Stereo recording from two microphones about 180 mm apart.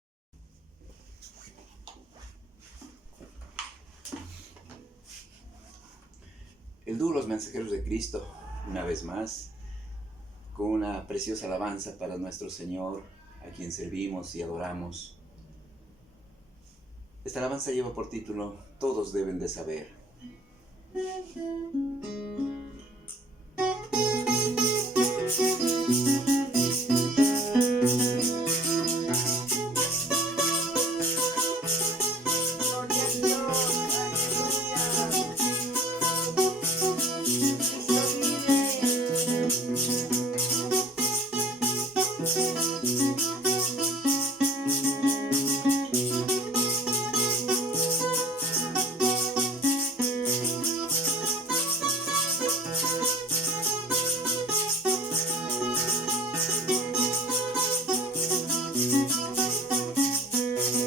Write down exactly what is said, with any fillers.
El dúo Los Mensajeros de Cristo, una vez más, con una preciosa alabanza para nuestro Señor, a quien servimos y adoramos. Esta alabanza lleva por título Todos deben de saber.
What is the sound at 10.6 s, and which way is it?
Speech, 5° right (ahead or behind).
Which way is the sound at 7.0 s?
Centre (ahead or behind).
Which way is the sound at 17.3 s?
5° right (ahead or behind).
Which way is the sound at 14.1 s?
5° right (ahead or behind).